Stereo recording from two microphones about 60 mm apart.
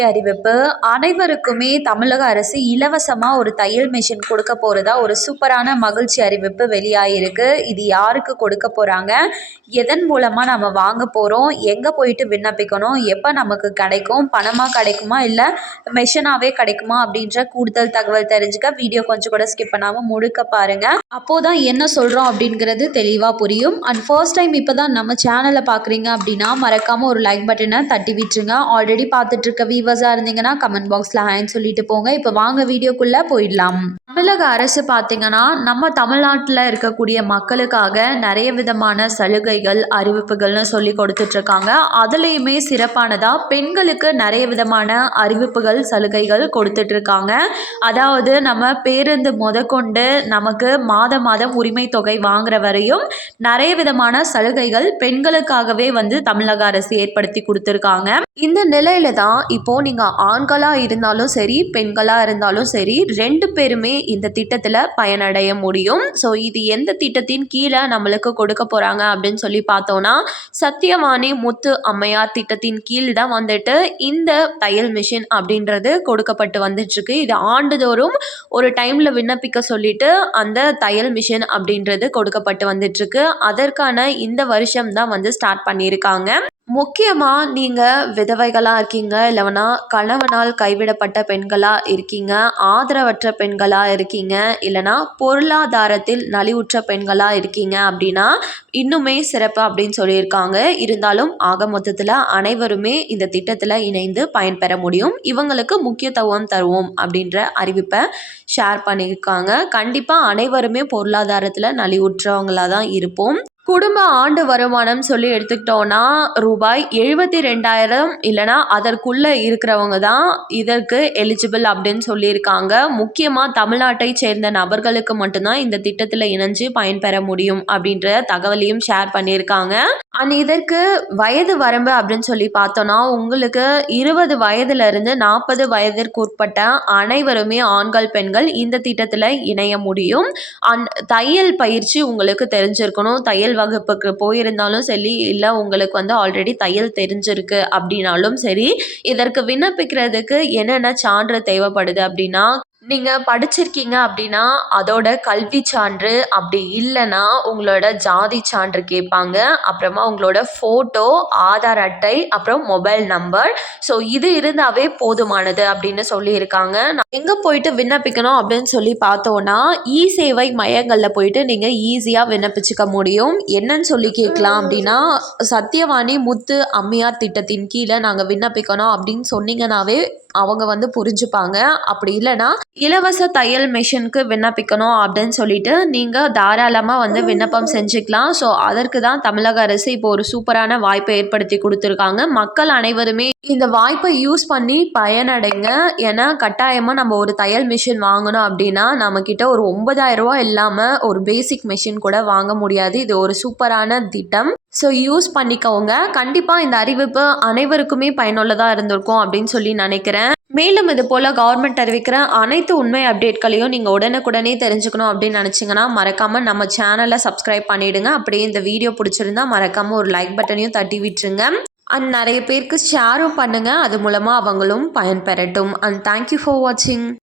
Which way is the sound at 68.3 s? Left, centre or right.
Right.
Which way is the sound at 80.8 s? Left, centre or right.
Right.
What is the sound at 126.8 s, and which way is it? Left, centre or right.
A woman's voice, right.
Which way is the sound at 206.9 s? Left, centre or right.
Right.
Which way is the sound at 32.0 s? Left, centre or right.
Right.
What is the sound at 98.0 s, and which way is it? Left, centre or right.
Speech, right.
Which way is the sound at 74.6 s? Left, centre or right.
Right.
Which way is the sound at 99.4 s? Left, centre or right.
Right.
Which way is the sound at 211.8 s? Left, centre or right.
Right.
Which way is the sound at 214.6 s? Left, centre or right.
Right.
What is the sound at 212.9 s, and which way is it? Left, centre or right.
Speech, right.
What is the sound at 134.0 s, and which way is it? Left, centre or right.
A woman's voice, right.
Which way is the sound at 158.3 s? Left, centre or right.
Right.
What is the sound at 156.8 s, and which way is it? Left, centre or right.
A woman's voice, right.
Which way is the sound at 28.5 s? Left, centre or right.
Right.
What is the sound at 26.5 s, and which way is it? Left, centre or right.
A woman's voice, right.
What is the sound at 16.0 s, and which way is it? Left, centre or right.
A woman's voice, right.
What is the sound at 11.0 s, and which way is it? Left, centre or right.
A woman's voice, right.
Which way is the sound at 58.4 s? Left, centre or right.
Right.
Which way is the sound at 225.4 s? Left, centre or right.
Right.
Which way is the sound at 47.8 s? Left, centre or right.
Right.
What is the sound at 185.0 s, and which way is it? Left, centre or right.
A woman's voice, right.